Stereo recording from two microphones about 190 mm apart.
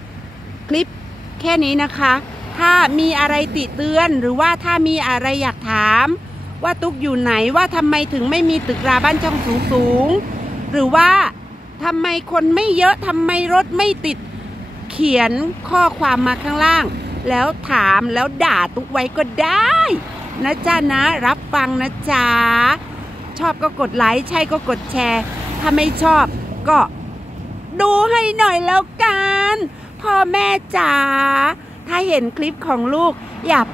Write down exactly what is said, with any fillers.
คลิปแค่นี้นะคะถ้ามีอะไรติเตือนหรือว่าถ้ามีอะไรอยากถามว่าตุ๊กอยู่ไหนว่าทำไมถึงไม่มีตึกราบ้านช่องสูงสูงหรือว่าทำไมคนไม่เยอะทำไมรถไม่ติดเขียนข้อความมาข้างล่างแล้วถามแล้วด่าตุ๊กไว้ก็ได้นะจ๊ะนะรับฟังนะจ๊ะชอบก็กดไลค์ใช่ก็กดแชร์ถ้าไม่ชอบก็ดูให้หน่อยแล้วกันพ่อแม่จ๋าถ้าเห็นคลิปของลูกอย่า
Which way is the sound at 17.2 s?
5° right (ahead or behind).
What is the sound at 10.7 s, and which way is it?
Speech, centre (ahead or behind).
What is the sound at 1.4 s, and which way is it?
Speech, centre (ahead or behind).